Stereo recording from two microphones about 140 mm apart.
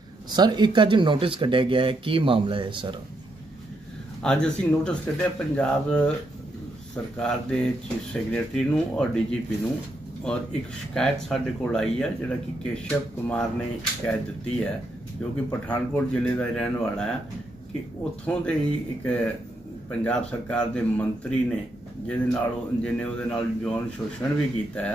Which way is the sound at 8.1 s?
5° left (ahead or behind).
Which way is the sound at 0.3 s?
30° right (ahead or behind).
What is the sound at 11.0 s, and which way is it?
Speech, 5° left (ahead or behind).